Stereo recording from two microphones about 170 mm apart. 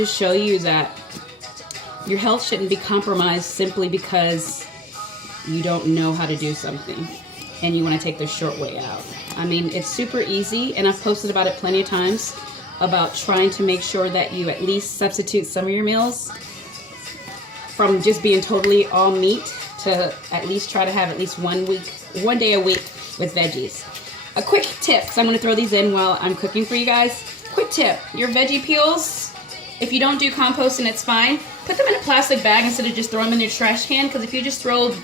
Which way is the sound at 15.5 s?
25° right (ahead or behind).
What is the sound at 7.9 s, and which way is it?
Speech, 25° right (ahead or behind).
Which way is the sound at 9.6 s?
30° right (ahead or behind).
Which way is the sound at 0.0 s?
30° right (ahead or behind).